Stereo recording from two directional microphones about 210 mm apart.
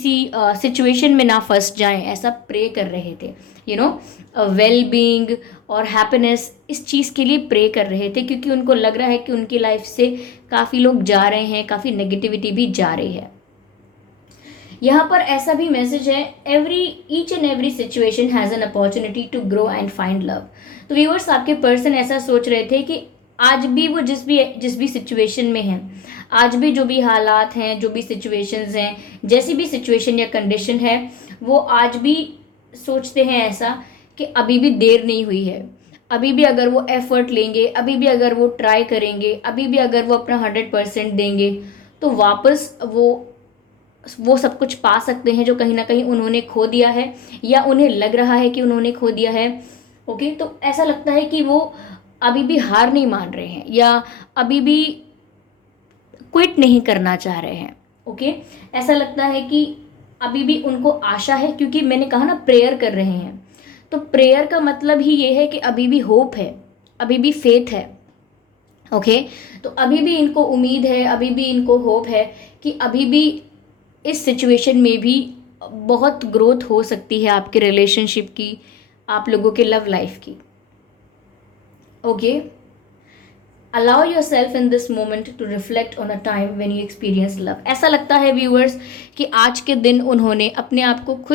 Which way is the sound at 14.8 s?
45° left (ahead or behind).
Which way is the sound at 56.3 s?
45° left (ahead or behind).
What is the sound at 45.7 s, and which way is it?
A woman's voice, 45° left (ahead or behind).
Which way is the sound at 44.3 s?
45° left (ahead or behind).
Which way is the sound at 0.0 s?
45° left (ahead or behind).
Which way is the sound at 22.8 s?
45° left (ahead or behind).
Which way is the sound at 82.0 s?
45° left (ahead or behind).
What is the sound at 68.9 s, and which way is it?
A woman's voice, 50° left (ahead or behind).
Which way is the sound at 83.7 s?
45° left (ahead or behind).